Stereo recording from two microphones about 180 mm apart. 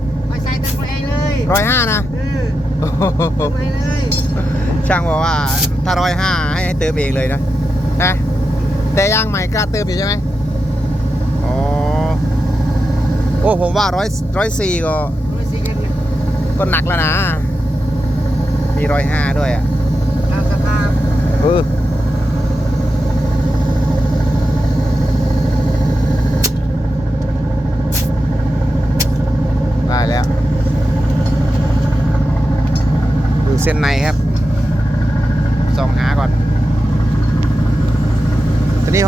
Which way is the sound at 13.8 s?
Centre (ahead or behind).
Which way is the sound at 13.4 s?
10° right (ahead or behind).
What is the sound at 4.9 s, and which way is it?
Speech, 5° left (ahead or behind).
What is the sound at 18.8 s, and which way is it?
Speech, 10° left (ahead or behind).